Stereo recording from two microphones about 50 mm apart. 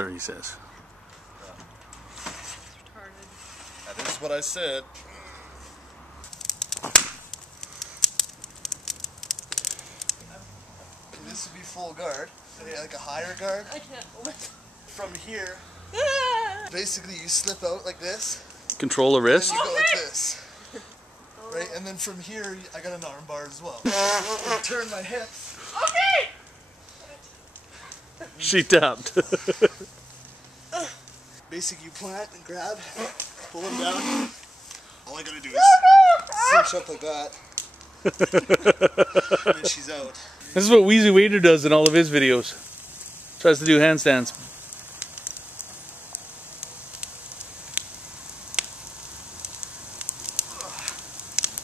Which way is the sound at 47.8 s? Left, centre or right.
Right.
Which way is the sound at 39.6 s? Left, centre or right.
Centre.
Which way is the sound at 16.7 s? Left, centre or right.
Centre.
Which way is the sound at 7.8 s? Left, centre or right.
Centre.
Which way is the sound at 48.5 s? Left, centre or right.
Centre.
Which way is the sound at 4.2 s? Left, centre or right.
Centre.